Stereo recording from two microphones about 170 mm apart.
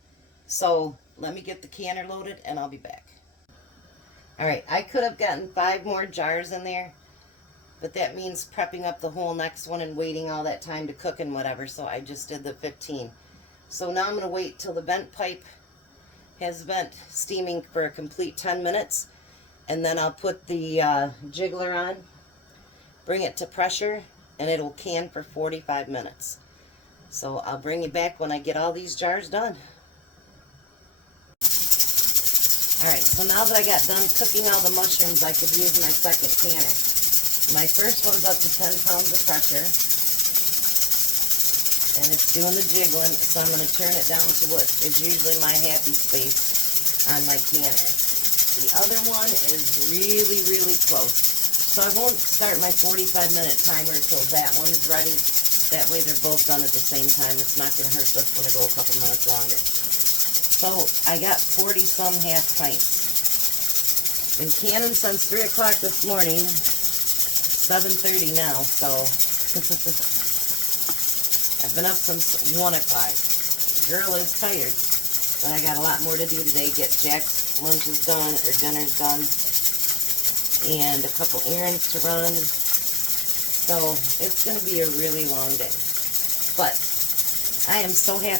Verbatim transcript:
So let me get the canner loaded and I'll be back. All right, I could have gotten five more jars in there, but that means prepping up the whole next one and waiting all that time to cook and whatever, so I just did the fifteen. So now I'm going to wait till the vent pipe has vent steaming for a complete ten minutes, and then I'll put the uh, jiggler on, bring it to pressure, and it'll can for forty-five minutes. So I'll bring you back when I get all these jars done. Alright, so now that I got done cooking all the mushrooms, I could use my second canner. My first one's up to ten pounds of pressure, and it's doing the jiggling, so I'm going to turn it down to what is usually my happy space on my canner. The other one is really, really close. So I won't start my forty-five minute timer until that one is ready. That way they're both done at the same time. It's not going to hurt this one to go a couple minutes longer. So I got forty some half pints. Been canning since three o'clock this morning. seven thirty now, so I've been up since one o'clock. Girl is tired, but I got a lot more to do today. Get Jack's lunches done, or dinner's done, and a couple errands to run. So it's going to be a really long day. But I am so happy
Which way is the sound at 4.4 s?
40° left (ahead or behind).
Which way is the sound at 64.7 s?
30° left (ahead or behind).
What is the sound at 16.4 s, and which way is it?
Speech, 45° left (ahead or behind).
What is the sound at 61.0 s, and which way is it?
Speech, 35° left (ahead or behind).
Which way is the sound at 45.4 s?
35° left (ahead or behind).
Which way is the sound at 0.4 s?
40° left (ahead or behind).